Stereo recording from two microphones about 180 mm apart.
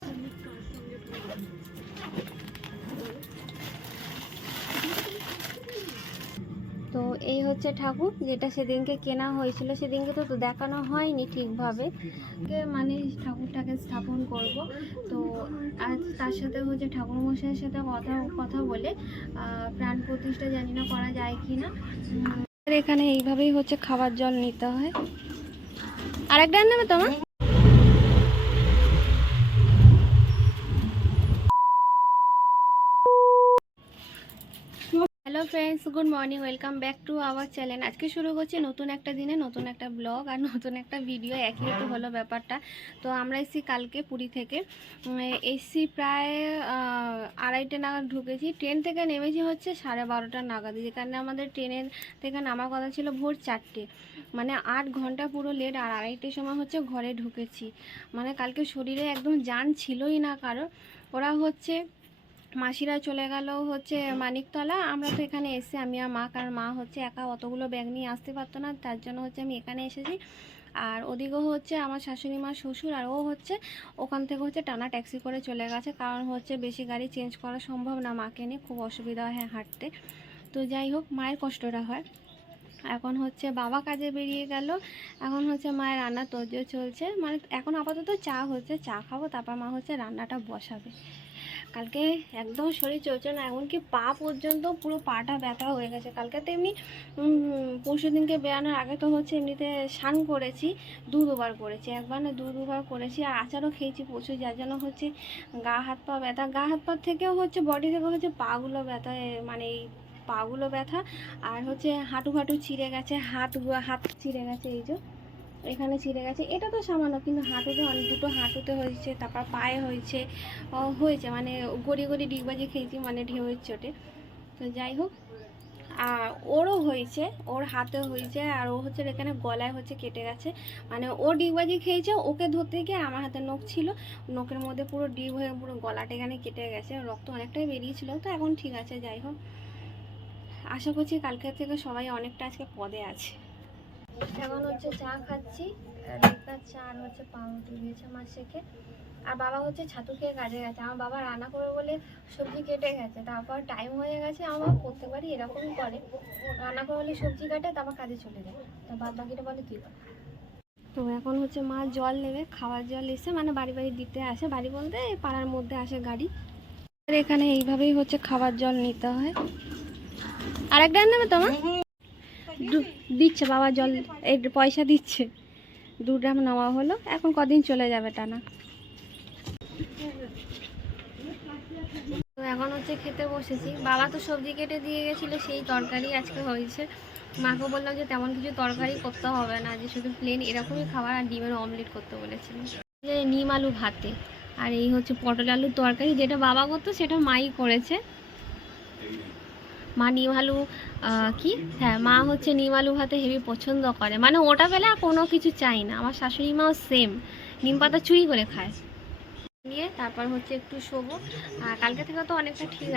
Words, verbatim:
তো এই হচ্ছে ঠাকুর, যেটা সেদিনকে কেনা হয়েছিল। সেদিনকে তো দেখানো হয়নি ঠিকভাবে, মানে ঠাকুরটাকে স্থাপন করব। তো আজ তার সাথে হচ্ছে ঠাকুরমশাইয়ের সাথে কথা কথা বলে প্রাণ প্রতিষ্ঠা জানি না করা যায় কি না। এখানে এইভাবেই হচ্ছে খাবার জল নিতে হয়। আরেকটা নেবে তোমার? Hello friends, good morning, welcome back to our channel. আজকে শুরু করছি নতুন একটা দিনে নতুন একটা ব্লগ আর নতুন একটা ভিডিও। একই তো হলো ব্যাপারটা। তো আমরা এসেছি কালকে পুরী থেকে, এসছি প্রায় আড়াইটে নাগাদ ঢুকেছি। ট্রেন থেকে নেমেছি হচ্ছে সাড়ে বারোটা নাগাদ, যেখানে আমাদের ট্রেনের থেকে নামার কথা ছিল ভোর চারটে, মানে আট ঘন্টা পুরো লেট। আর আড়াইটের সময় হচ্ছে ঘরে ঢুকেছি। মানে কালকে শরীরে একদম জান ছিলই না কারো। ওরা হচ্ছে মাসিরা চলে গেল হচ্ছে মানিকতলা, আমরা তো এখানে এসে আমি আর মা, কারণ মা হচ্ছে একা অতগুলো ব্যাগ নিয়ে আসতে পারতো না, তার জন্য হচ্ছে আমি এখানে এসেছি। আর ওদিকেও হচ্ছে আমার শাশুড়ি মা, শ্বশুর, আর ও হচ্ছে ওখান থেকে হচ্ছে টানা ট্যাক্সি করে চলে গেছে, কারণ হচ্ছে বেশি গাড়ি চেঞ্জ করা সম্ভব না, মাকে নিয়ে খুব অসুবিধা হয় হাঁটতে। তো যাই হোক, মায়ের কষ্টটা হয়। এখন হচ্ছে বাবা কাজে বেরিয়ে গেল, এখন হচ্ছে মায়ের রান্না তোড়জোড় চলছে। মানে এখন আপাতত চা হচ্ছে, চা খাবো, তারপর মা হচ্ছে রান্নাটা বসাবে। কালকে একদম শরীর চলছে না, এমনকি পা পর্যন্ত পুরো পাটা ব্যথা হয়ে গেছে। কালকে তো এমনি পরশু দিনকে বেরানোর আগে তো হচ্ছে এমনিতে স্নান করেছি, দু দুবার করেছি, একবার না দু দুবার করেছি। আর আচারও খেয়েছি প্রচুর, যার জন্য হচ্ছে গা হাত পা ব্যথা। গা হাত পা থেকেও হচ্ছে বডি থেকে হচ্ছে পাগুলো ব্যথা, মানে এই পাগুলো ব্যথা। আর হচ্ছে হাঁটু ফাটু ছিঁড়ে গেছে, হাত হাত ছিঁড়ে গেছে, এই যে এখানে ছিঁড়ে গেছে। এটা তো সামান্য, কিন্তু হাঁটুতে অনেক, দুটো হাঁটুতে হয়েছে, তারপর পায়ে হয়েছে হয়েছে মানে গড়ি গড়ি ডিগবাজি খেয়েছি, মানে ঢেউয়ের চোটে। তো যাই হোক, আর ওরও হয়েছে, ওর হাতে হয়েছে, আর ও হচ্ছে এখানে গলায় হচ্ছে কেটে গেছে। মানে ও ডিগবাজি খেয়েছে, ওকে ধরতে গিয়ে আমার হাতে নখ ছিল, নখের মধ্যে পুরো ডিগ হয়ে পুরো গলাটা এখানে কেটে গেছে, রক্ত অনেকটাই বেরিয়েছিল। তো এখন ঠিক আছে। যাই হোক, আশা করছি কালকের থেকে সবাই অনেকটা আজকে পদে আছে। এখন হচ্ছে চা খাচ্ছি, চা আর হচ্ছে পাউরুটি দিয়েছে আমার শেখে। আর বাবা হচ্ছে ছাতু খেয়ে কাজে গেছে। আমার বাবা রান্না করে বলে সবজি কেটে গেছে, তারপর টাইম হয়ে গেছে। আমার বাবা প্রত্যেকবারই এরকমই করে, রান্না করে বলে সবজি কাটে, তারপর কাজে চলে যায়, তো বাদ বাকিটা বলে তুই কর। তো এখন হচ্ছে মা জল নেবে, খাওয়ার জল এসে মানে বাড়ি বাড়ি দিতে আসে, বাড়ি বলতে পাড়ার মধ্যে আসে গাড়ি। এখানে এইভাবেই হচ্ছে খাবার জল নিতে হয়। আরেকটা নেবে তোমার? দিচ্ছে বাবা জল, এই পয়সা দিচ্ছে, দু ড্রাম নেওয়া হলো। এখন কদিন চলে যাবে টানা। তো এখন হচ্ছে খেতে বসেছি। বাবা তো সবজি কেটে দিয়ে গেছিলো, সেই তরকারি আজকে হয়েছে। মাকে বললাম যে তেমন কিছু তরকারি করতে হবে না, যে শুধু প্লেন এরকমই খাবার আর ডিমের অমলেট করতে বলেছিলাম। যে নিম আলু ভাতে, আর এই হচ্ছে পটল আলুর তরকারি, যেটা বাবা করতো সেটা মাই করেছে। মা নিম আলু কি হ্যাঁ মা হচ্ছে নিম আলু ভাতে হেভি পছন্দ করে, মানে ওটা পেলে আর কোনো কিছু চাই না। আমার শাশুড়ি মাও সেম, নিম পাতা চুরি করে খায়। নিয়ে তারপর হচ্ছে একটু শোবো। আর কালকে থেকে তো অনেকটা ঠিক আছে।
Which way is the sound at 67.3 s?
20° right (ahead or behind).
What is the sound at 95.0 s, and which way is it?
A woman's voice, centre (ahead or behind).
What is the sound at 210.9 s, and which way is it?
Speech, 20° left (ahead or behind).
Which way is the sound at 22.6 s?
10° left (ahead or behind).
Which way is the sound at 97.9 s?
Centre (ahead or behind).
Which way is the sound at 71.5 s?
Centre (ahead or behind).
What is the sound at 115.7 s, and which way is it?
A woman's voice, 15° left (ahead or behind).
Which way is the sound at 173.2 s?
20° left (ahead or behind).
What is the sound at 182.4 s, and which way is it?
A woman's voice, centre (ahead or behind).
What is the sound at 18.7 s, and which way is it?
A woman's voice, centre (ahead or behind).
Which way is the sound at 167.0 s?
10° left (ahead or behind).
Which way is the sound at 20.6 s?
Centre (ahead or behind).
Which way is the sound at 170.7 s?
15° left (ahead or behind).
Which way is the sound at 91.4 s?
Centre (ahead or behind).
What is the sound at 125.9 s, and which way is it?
Speech, centre (ahead or behind).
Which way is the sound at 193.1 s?
Centre (ahead or behind).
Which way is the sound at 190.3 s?
Centre (ahead or behind).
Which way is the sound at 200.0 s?
5° left (ahead or behind).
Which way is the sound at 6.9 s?
20° left (ahead or behind).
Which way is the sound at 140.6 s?
Centre (ahead or behind).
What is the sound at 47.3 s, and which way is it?
A woman's voice, centre (ahead or behind).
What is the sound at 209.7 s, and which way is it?
A woman's voice, centre (ahead or behind).